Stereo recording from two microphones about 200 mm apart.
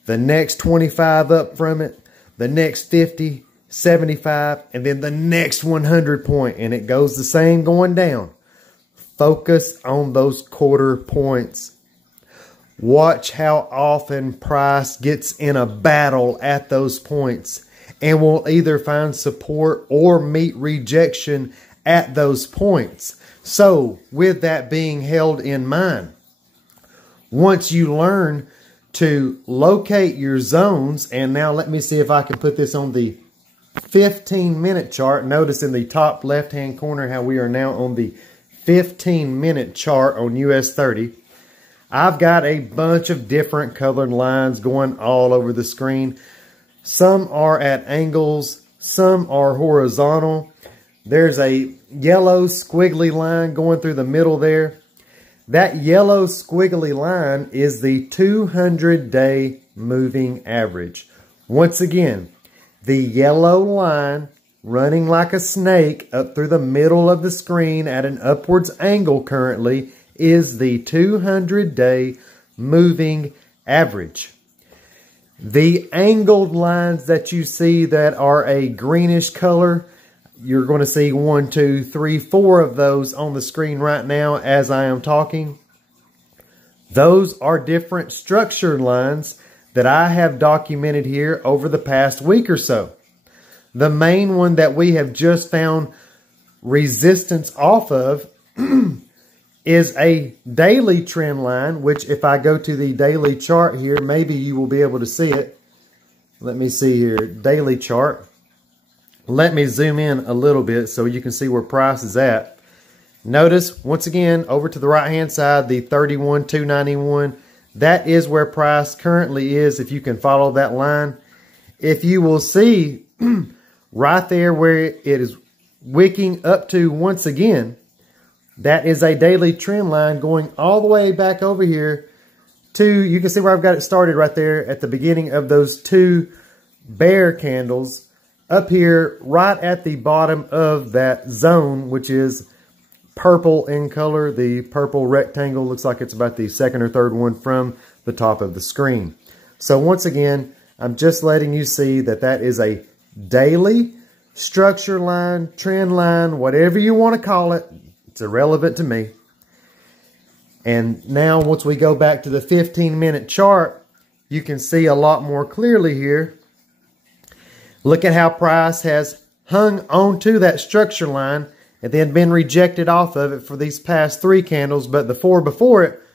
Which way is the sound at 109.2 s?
5° right (ahead or behind).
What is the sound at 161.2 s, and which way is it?
Speech, 25° right (ahead or behind).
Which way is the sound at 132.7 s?
15° right (ahead or behind).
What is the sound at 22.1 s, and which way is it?
Speech, centre (ahead or behind).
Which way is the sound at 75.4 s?
10° right (ahead or behind).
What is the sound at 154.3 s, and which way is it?
Speech, 15° right (ahead or behind).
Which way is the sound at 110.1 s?
5° right (ahead or behind).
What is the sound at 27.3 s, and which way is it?
Speech, 5° right (ahead or behind).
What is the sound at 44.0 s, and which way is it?
Speech, 5° right (ahead or behind).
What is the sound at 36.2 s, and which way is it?
Speech, 5° left (ahead or behind).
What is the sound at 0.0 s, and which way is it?
Speech, 10° left (ahead or behind).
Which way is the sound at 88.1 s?
10° right (ahead or behind).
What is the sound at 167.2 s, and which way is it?
Speech, centre (ahead or behind).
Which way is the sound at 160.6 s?
15° right (ahead or behind).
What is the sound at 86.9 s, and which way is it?
Speech, 10° right (ahead or behind).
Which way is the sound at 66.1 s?
15° right (ahead or behind).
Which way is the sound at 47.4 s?
Centre (ahead or behind).